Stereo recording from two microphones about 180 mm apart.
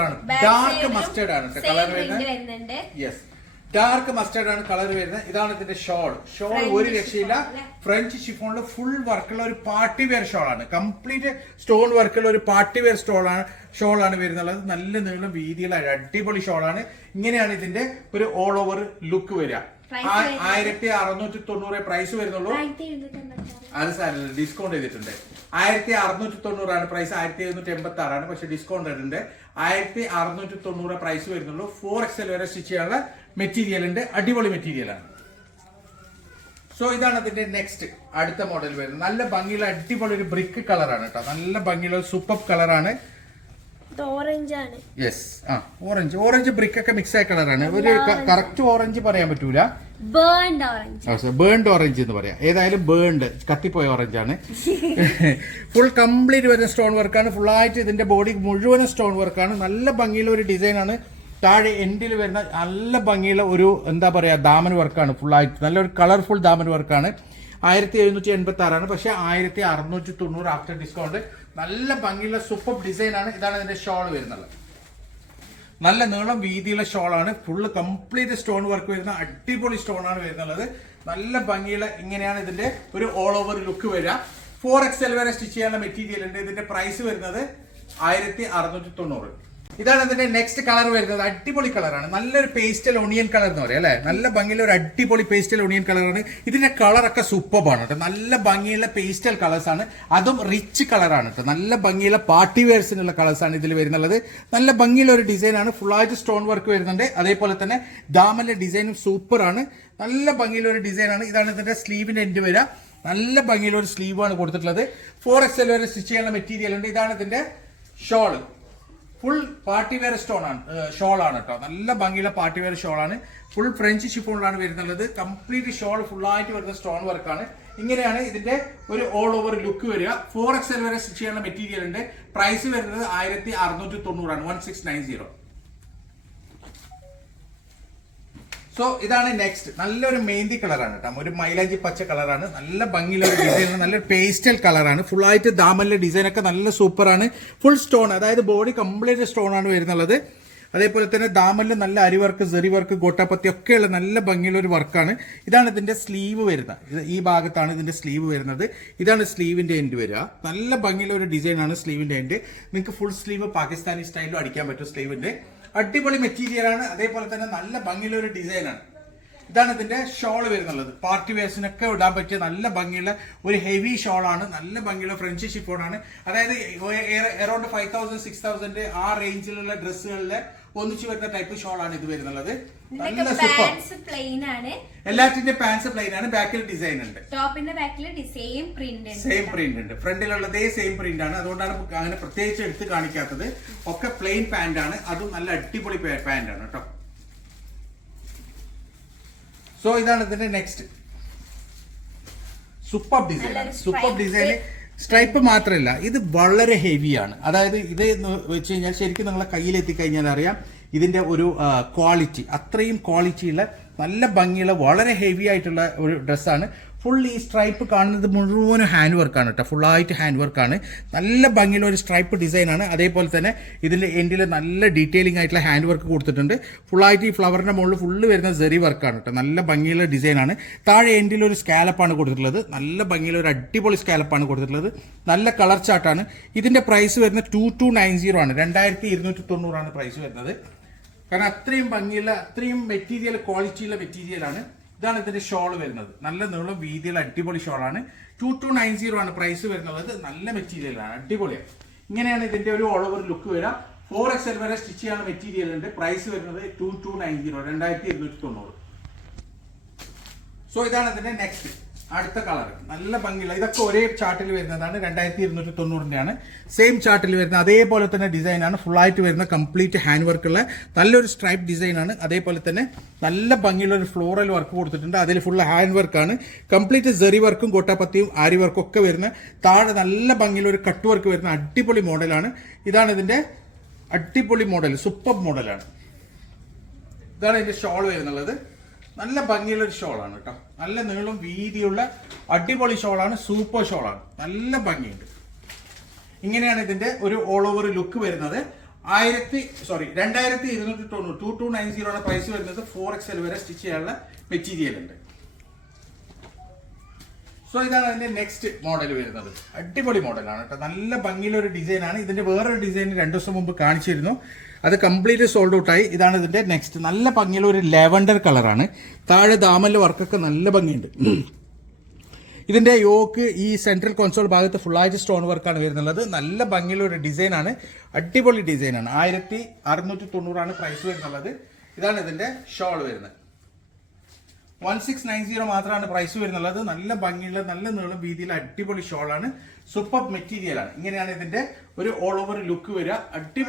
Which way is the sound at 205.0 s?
55° right (ahead or behind).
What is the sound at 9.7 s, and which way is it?
Speech, 50° right (ahead or behind).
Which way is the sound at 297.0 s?
Centre (ahead or behind).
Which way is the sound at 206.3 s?
55° right (ahead or behind).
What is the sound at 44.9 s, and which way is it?
Speech, 55° right (ahead or behind).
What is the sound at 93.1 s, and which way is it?
A man's voice, 60° right (ahead or behind).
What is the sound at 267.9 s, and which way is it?
A man's voice, 35° right (ahead or behind).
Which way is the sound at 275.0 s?
50° right (ahead or behind).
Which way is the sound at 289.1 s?
15° right (ahead or behind).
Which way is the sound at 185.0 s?
10° right (ahead or behind).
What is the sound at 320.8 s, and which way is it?
A man's voice, 45° right (ahead or behind).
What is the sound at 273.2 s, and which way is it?
A man's voice, 40° right (ahead or behind).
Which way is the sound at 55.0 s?
55° right (ahead or behind).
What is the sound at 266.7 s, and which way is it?
Speech, 65° right (ahead or behind).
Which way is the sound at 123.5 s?
70° right (ahead or behind).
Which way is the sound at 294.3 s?
60° right (ahead or behind).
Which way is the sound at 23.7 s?
5° right (ahead or behind).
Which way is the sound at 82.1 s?
5° right (ahead or behind).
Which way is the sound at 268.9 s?
55° right (ahead or behind).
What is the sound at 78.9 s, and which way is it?
Speech, 70° right (ahead or behind).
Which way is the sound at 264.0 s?
15° right (ahead or behind).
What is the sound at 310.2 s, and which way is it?
Speech, 20° right (ahead or behind).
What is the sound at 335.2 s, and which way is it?
A man's voice, 25° right (ahead or behind).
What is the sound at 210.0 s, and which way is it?
Speech, 50° right (ahead or behind).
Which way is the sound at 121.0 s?
35° right (ahead or behind).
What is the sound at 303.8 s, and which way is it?
A man's voice, 5° right (ahead or behind).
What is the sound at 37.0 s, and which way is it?
A man's voice, 25° right (ahead or behind).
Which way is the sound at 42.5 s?
45° right (ahead or behind).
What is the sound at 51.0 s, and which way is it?
Speech, 50° right (ahead or behind).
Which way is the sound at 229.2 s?
65° right (ahead or behind).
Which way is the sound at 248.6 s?
75° right (ahead or behind).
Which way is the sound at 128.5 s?
5° right (ahead or behind).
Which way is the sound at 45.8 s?
60° right (ahead or behind).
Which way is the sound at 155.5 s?
40° right (ahead or behind).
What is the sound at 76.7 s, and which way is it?
A man's voice, 35° right (ahead or behind).